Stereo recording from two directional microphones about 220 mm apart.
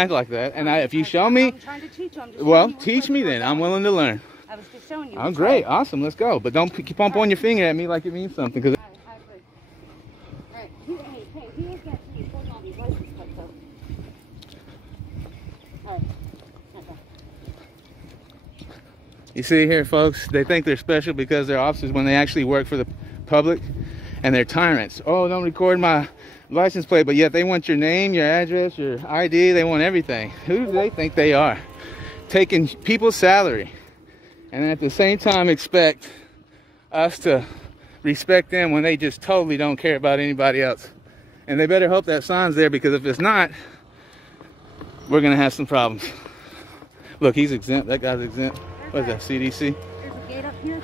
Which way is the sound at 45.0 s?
Centre (ahead or behind).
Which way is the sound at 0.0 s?
Centre (ahead or behind).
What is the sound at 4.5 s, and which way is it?
Speech, 10° right (ahead or behind).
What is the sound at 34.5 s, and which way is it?
Speech, 15° left (ahead or behind).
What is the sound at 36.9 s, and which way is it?
Speech, centre (ahead or behind).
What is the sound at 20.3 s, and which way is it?
Speech, 5° right (ahead or behind).